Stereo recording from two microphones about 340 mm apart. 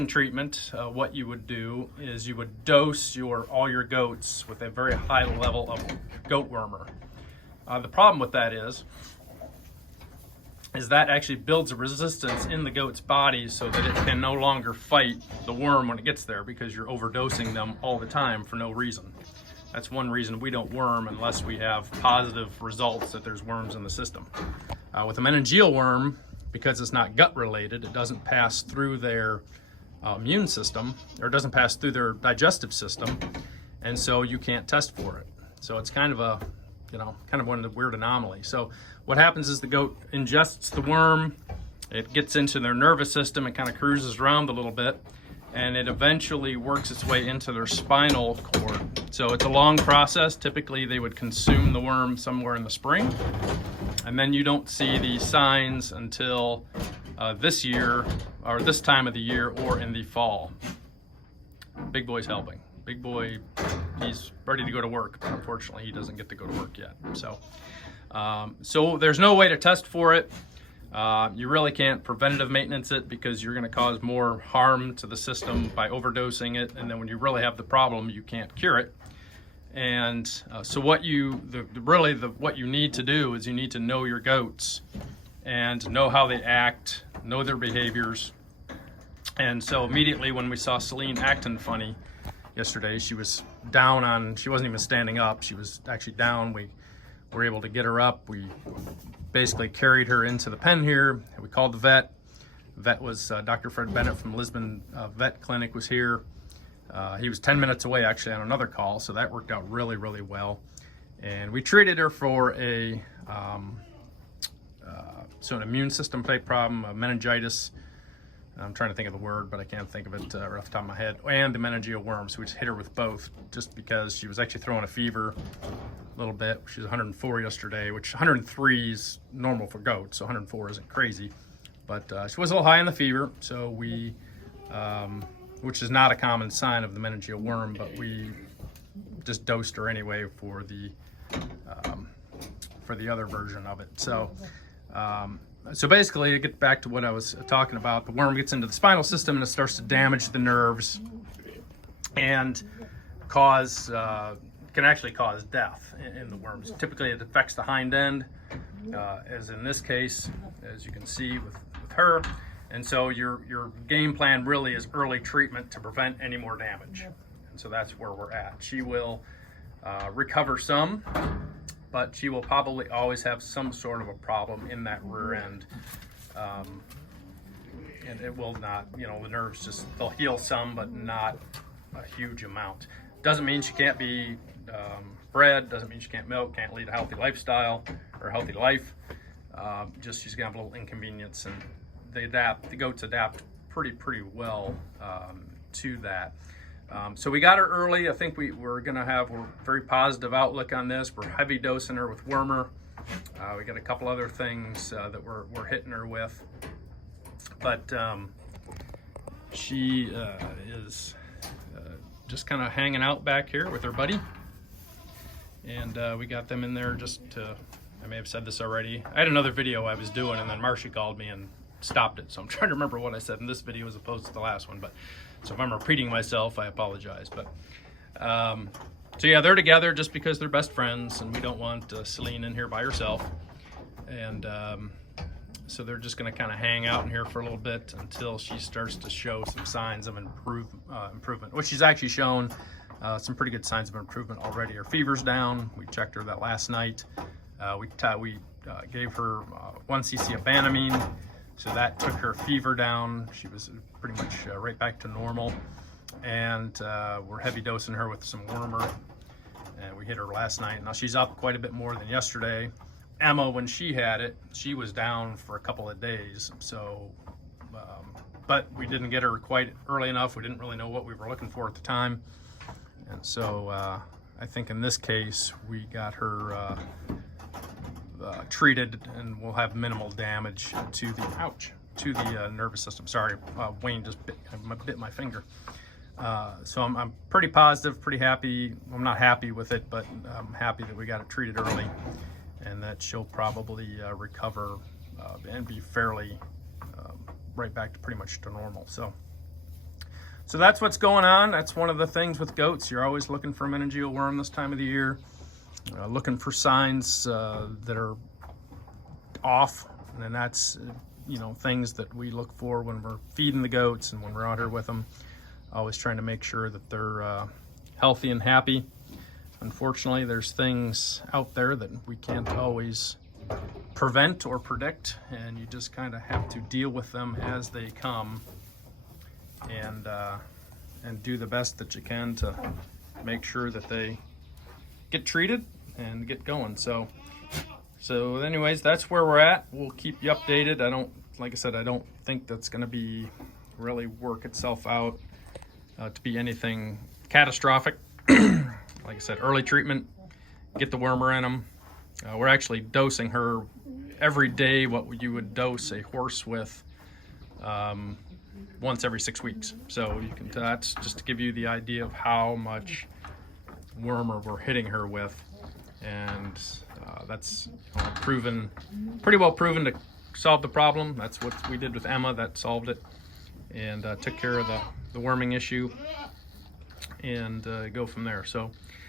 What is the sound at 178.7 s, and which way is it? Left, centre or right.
A man's voice, right.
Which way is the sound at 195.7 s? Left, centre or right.
Right.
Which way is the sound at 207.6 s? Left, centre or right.
Right.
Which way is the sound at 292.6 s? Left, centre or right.
Centre.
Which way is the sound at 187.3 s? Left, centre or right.
Centre.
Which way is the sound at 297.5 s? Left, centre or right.
Centre.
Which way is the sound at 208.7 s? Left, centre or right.
Centre.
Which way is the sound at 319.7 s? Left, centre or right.
Centre.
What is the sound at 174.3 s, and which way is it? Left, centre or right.
A man's voice, right.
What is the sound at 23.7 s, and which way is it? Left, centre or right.
Speech, centre.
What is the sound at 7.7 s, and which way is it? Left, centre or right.
Speech, centre.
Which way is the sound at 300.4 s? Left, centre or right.
Centre.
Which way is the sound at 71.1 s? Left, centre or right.
Centre.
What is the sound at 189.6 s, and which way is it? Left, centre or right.
Speech, right.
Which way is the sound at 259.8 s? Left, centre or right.
Centre.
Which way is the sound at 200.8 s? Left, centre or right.
Right.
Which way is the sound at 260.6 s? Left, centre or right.
Centre.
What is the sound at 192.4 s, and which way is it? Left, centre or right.
Speech, right.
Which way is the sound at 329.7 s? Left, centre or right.
Centre.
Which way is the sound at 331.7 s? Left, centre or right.
Centre.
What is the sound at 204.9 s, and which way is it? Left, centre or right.
Speech, right.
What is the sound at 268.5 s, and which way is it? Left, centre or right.
Speech, centre.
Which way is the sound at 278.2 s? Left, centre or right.
Centre.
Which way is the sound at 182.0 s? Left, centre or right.
Right.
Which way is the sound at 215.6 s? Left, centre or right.
Centre.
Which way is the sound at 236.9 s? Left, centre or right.
Centre.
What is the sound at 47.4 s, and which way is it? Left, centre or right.
Speech, centre.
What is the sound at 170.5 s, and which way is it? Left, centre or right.
Speech, centre.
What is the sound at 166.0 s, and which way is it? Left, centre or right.
A man's voice, right.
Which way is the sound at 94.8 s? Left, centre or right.
Centre.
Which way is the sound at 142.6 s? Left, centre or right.
Centre.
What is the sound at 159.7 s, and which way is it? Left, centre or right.
Speech, centre.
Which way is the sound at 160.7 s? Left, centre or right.
Right.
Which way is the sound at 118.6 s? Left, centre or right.
Centre.